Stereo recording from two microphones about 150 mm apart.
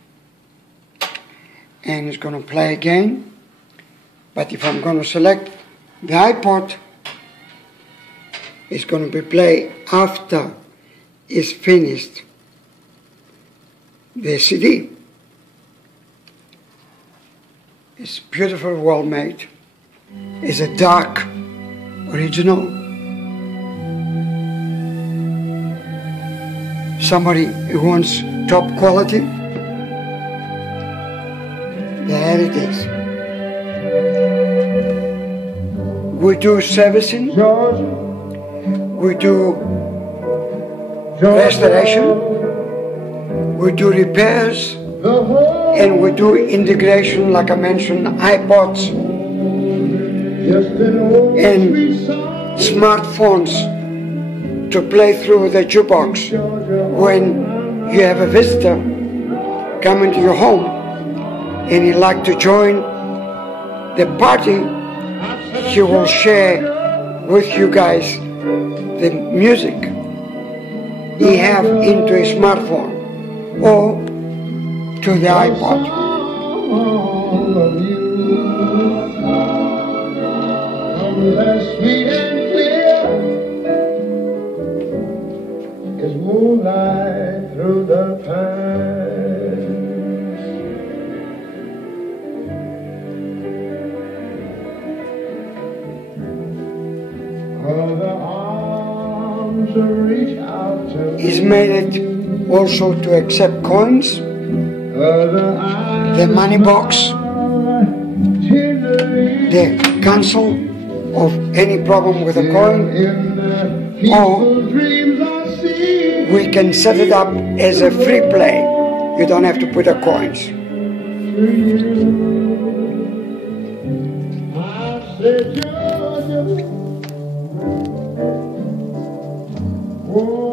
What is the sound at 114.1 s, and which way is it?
Speech, 15° left (ahead or behind).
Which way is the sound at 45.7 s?
10° left (ahead or behind).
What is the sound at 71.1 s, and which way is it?
Speech, 10° left (ahead or behind).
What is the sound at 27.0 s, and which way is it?
Speech, 15° left (ahead or behind).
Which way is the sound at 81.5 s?
35° right (ahead or behind).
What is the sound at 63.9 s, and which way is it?
Speech, 10° left (ahead or behind).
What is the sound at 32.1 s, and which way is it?
Music, 25° left (ahead or behind).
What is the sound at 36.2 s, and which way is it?
Speech, 15° left (ahead or behind).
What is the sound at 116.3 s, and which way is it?
Speech, 20° left (ahead or behind).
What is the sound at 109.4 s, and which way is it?
Speech, 30° left (ahead or behind).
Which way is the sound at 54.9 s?
10° left (ahead or behind).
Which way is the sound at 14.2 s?
5° left (ahead or behind).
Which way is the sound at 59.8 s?
15° left (ahead or behind).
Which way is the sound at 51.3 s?
10° left (ahead or behind).